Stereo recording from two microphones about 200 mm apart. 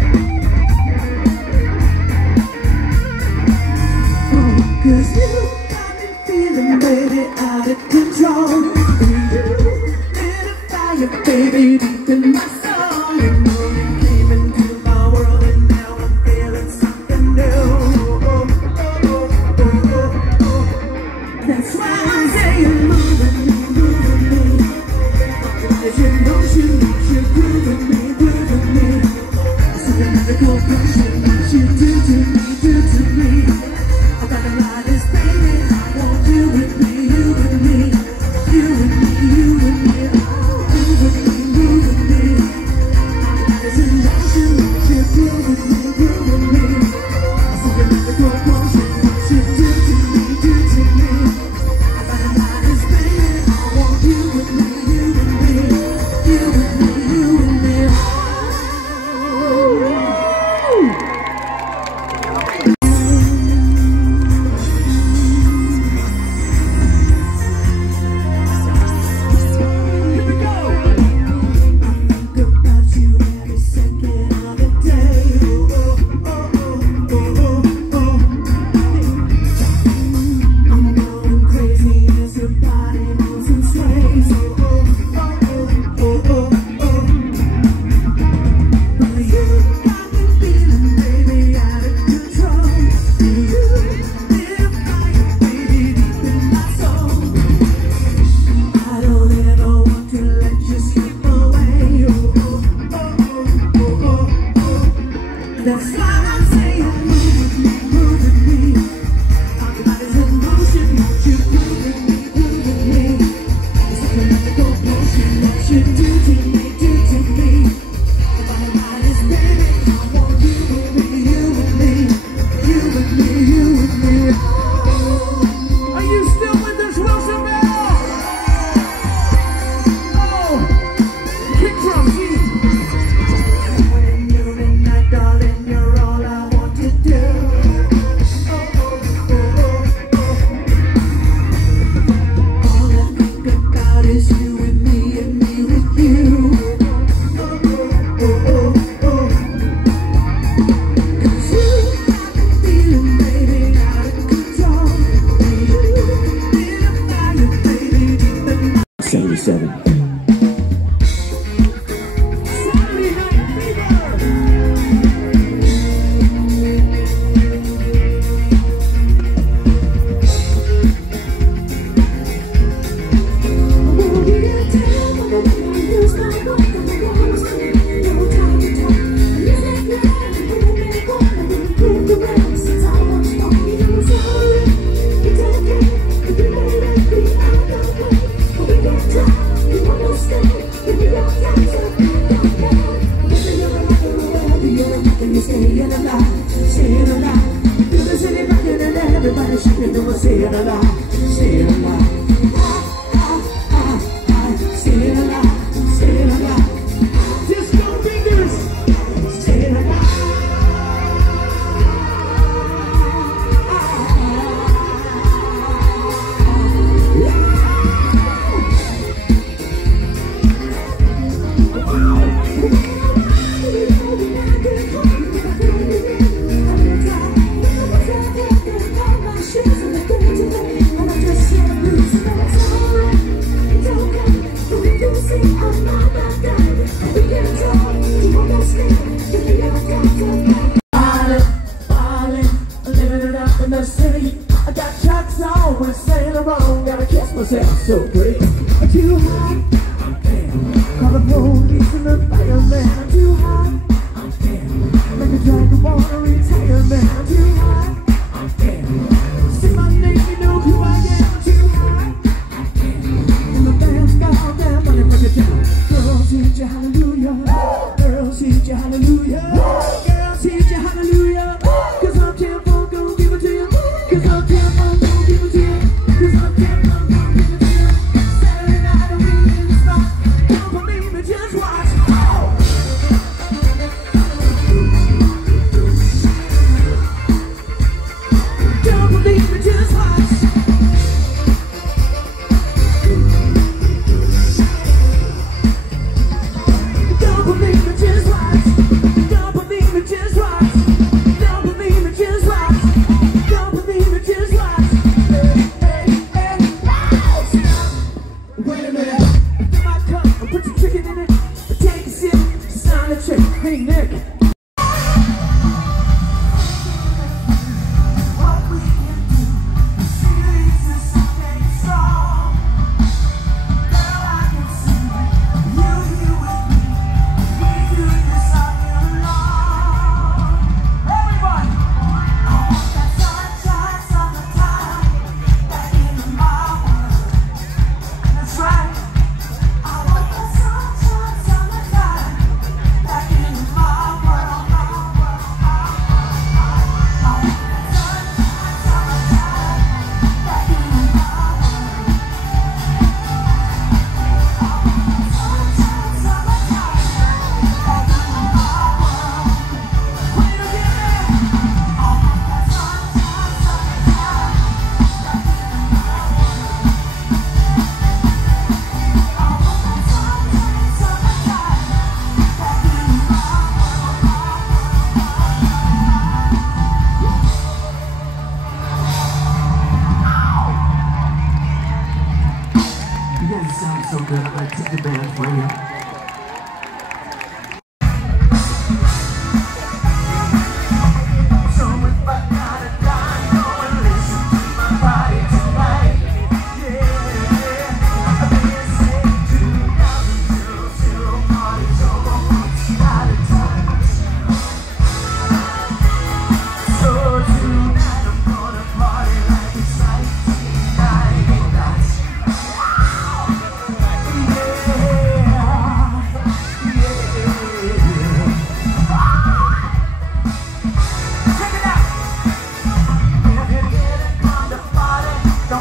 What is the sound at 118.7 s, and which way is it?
Music, 55° left (ahead or behind).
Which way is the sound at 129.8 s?
60° left (ahead or behind).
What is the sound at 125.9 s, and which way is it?
Music, 60° left (ahead or behind).